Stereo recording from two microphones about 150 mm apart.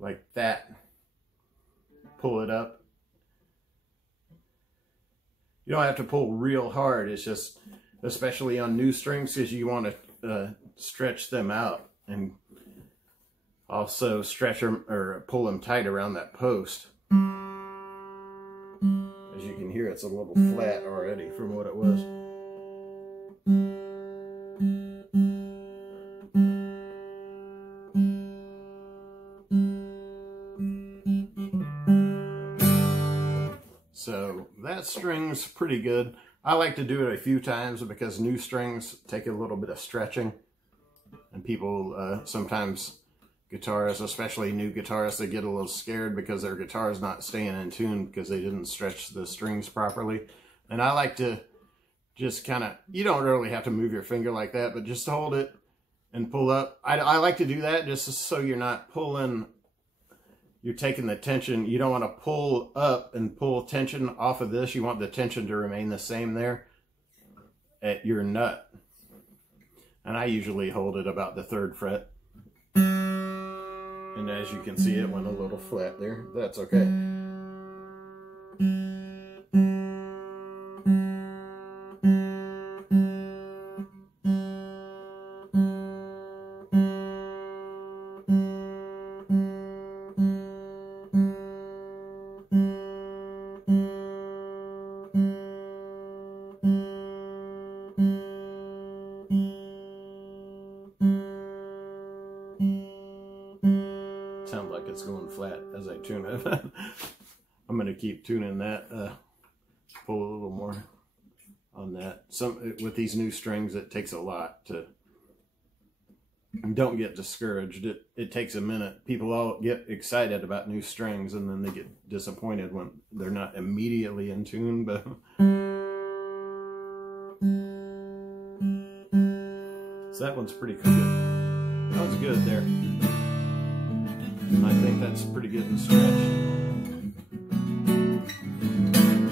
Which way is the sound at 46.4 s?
Centre (ahead or behind).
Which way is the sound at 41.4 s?
Centre (ahead or behind).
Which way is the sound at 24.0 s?
35° left (ahead or behind).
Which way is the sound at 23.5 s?
10° left (ahead or behind).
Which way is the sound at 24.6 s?
15° left (ahead or behind).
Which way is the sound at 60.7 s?
Centre (ahead or behind).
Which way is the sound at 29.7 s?
20° left (ahead or behind).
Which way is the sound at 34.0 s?
5° right (ahead or behind).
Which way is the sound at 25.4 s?
30° left (ahead or behind).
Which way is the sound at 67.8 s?
5° right (ahead or behind).